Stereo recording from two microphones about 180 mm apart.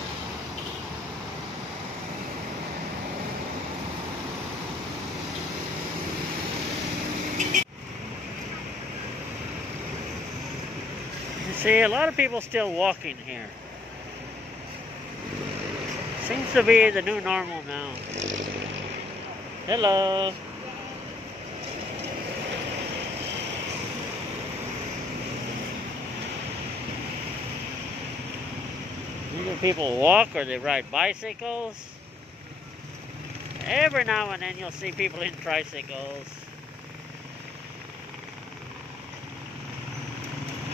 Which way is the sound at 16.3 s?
5° right (ahead or behind).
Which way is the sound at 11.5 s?
10° right (ahead or behind).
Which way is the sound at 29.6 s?
20° right (ahead or behind).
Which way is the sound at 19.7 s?
20° right (ahead or behind).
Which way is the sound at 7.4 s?
45° right (ahead or behind).